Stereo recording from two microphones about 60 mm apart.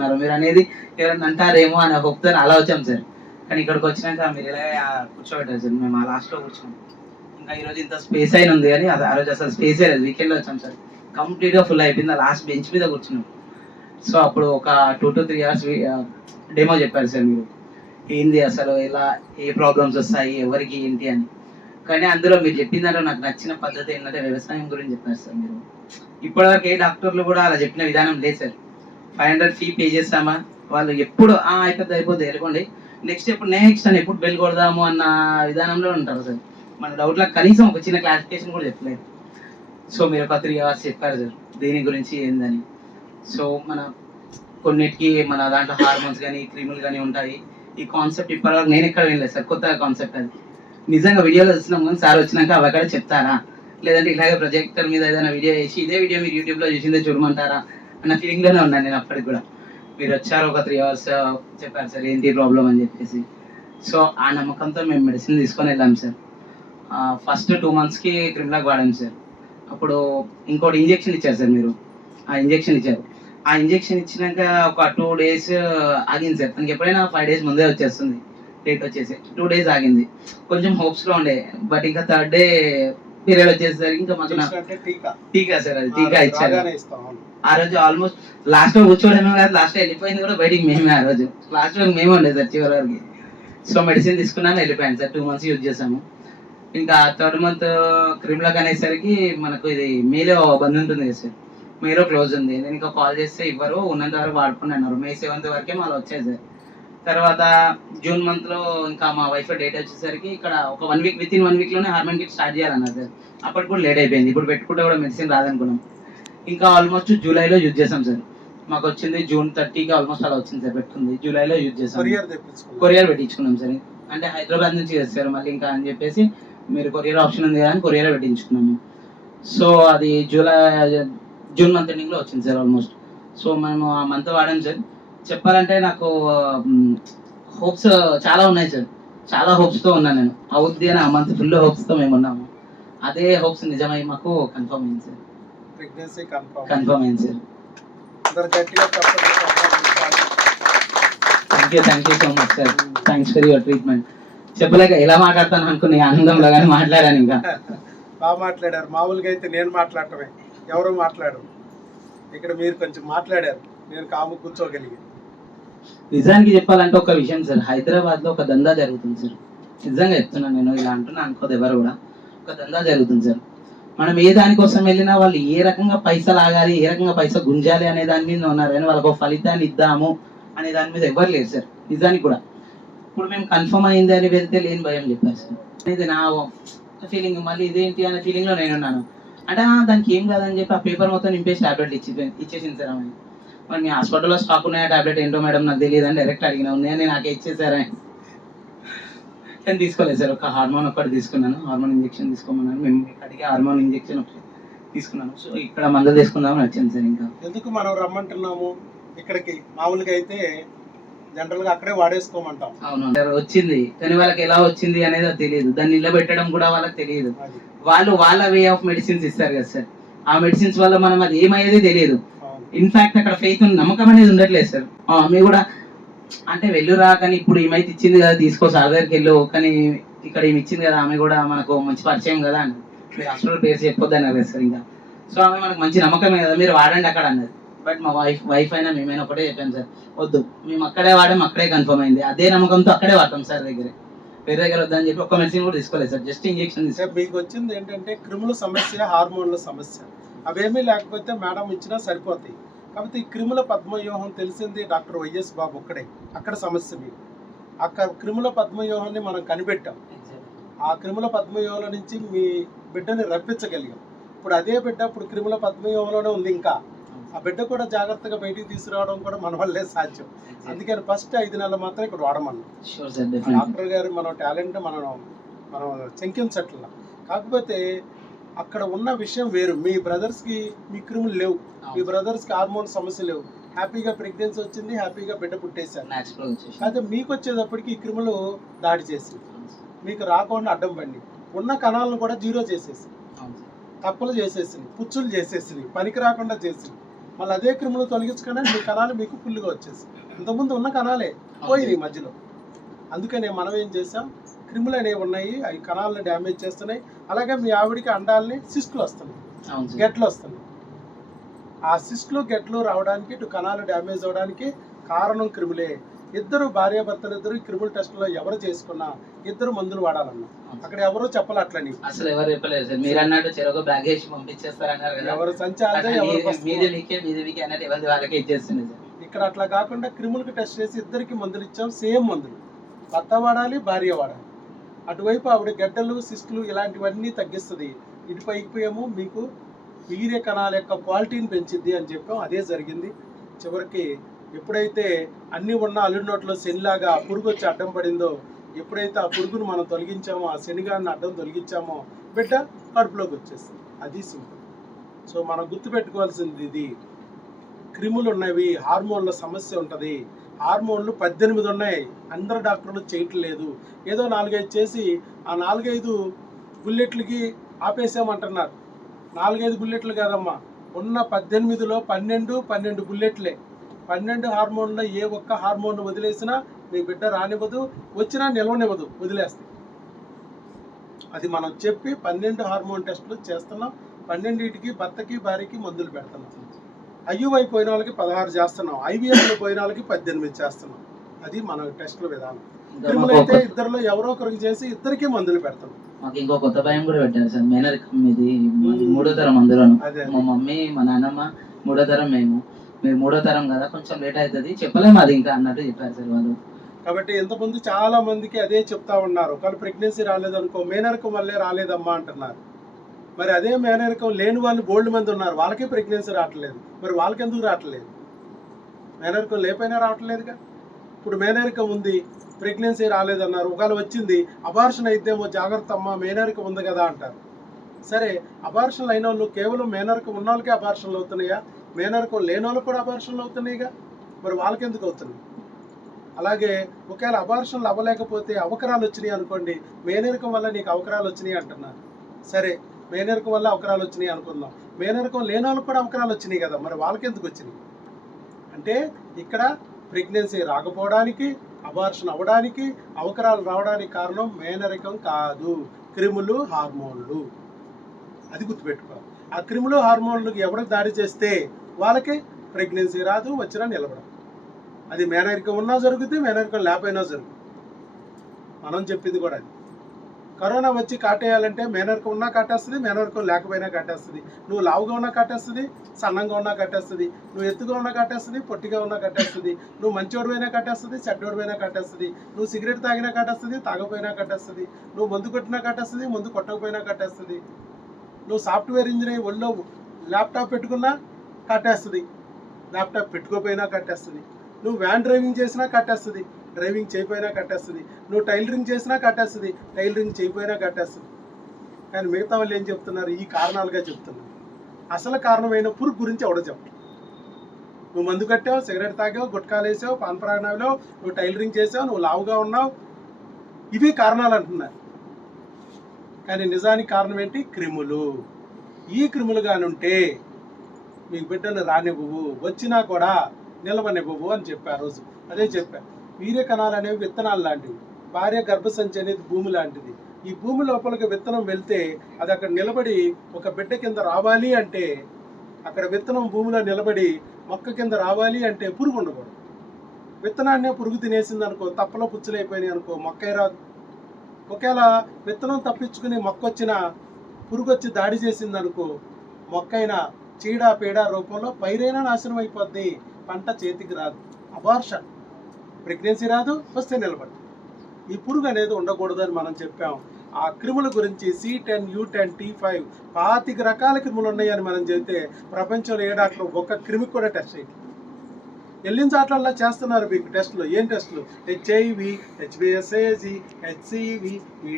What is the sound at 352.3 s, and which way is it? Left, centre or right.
A man's voice, right.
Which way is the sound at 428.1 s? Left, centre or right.
Right.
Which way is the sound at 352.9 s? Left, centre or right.
Right.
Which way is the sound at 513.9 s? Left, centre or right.
Centre.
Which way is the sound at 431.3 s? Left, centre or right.
Right.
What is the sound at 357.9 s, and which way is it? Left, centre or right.
A man's voice, right.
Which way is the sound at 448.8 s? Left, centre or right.
Right.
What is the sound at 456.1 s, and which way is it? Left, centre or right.
A man's voice, right.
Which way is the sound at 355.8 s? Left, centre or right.
Right.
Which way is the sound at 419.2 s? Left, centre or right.
Right.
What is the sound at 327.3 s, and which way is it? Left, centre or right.
Speech, centre.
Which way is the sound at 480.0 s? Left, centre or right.
Right.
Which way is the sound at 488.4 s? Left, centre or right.
Right.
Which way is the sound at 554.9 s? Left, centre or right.
Centre.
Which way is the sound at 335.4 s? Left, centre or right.
Right.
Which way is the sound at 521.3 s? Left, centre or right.
Right.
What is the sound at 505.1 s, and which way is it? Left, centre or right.
A man's voice, right.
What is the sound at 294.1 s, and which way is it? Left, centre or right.
A man's voice, right.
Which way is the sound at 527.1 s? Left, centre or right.
Right.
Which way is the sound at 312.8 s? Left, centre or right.
Centre.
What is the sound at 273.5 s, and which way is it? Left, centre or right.
A man's voice, centre.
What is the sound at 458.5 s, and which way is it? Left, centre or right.
A man's voice, right.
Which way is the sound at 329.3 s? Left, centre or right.
Right.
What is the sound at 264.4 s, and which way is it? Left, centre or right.
Speech, right.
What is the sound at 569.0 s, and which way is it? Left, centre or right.
A man's voice, right.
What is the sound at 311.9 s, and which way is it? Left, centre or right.
Speech, right.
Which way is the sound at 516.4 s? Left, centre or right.
Right.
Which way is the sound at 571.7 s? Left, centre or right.
Right.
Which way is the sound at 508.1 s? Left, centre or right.
Right.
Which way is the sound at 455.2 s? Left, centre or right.
Right.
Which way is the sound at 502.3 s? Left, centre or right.
Right.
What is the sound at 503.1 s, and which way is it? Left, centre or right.
A man's voice, right.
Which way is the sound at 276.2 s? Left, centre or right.
Right.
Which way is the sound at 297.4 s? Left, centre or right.
Right.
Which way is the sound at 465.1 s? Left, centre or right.
Right.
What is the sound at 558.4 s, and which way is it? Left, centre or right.
A man's voice, centre.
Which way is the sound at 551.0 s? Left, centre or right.
Centre.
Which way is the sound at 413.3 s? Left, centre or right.
Right.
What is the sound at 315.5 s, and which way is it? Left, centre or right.
Speech, right.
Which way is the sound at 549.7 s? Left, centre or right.
Centre.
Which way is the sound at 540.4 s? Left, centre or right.
Right.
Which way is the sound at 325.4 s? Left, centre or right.
Right.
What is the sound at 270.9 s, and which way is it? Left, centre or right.
Speech, right.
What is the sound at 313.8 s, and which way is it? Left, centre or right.
Speech, right.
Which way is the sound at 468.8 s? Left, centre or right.
Right.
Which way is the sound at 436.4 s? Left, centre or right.
Right.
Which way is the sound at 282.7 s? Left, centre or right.
Right.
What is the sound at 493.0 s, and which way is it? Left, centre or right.
Speech, centre.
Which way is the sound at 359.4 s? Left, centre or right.
Right.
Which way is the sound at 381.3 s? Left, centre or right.
Right.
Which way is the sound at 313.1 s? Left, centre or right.
Centre.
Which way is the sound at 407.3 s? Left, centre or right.
Right.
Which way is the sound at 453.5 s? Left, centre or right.
Centre.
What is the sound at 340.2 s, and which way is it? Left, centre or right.
A man's voice, right.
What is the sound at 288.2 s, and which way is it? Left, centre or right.
A man's voice, right.